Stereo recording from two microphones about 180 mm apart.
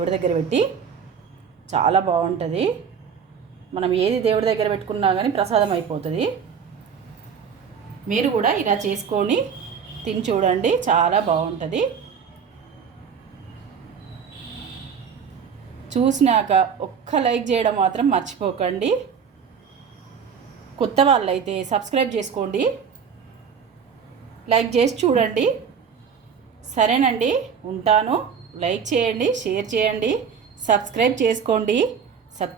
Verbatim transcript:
దేవుడి దగ్గర పెట్టి చాలా బాగుంటుంది. మనం ఏది దేవుడి దగ్గర పెట్టుకున్నా కానీ ప్రసాదం అయిపోతుంది. మీరు కూడా ఇలా చేసుకొని తిని చూడండి, చాలా బాగుంటుంది. చూసినాక ఒక్క లైక్ చేయడం మాత్రం మర్చిపోకండి. కొత్త వాళ్ళైతే సబ్స్క్రైబ్ చేసుకోండి, లైక్ చేసి చూడండి. సరేనండి, ఉంటాను. లైక్ చేయండి, షేర్ చేయండి, సబ్స్క్రైబ్ చేసుకోండి.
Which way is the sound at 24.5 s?
35° right (ahead or behind).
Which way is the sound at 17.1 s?
40° right (ahead or behind).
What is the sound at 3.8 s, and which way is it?
A woman's voice, 35° right (ahead or behind).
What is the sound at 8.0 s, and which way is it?
A woman's voice, 45° right (ahead or behind).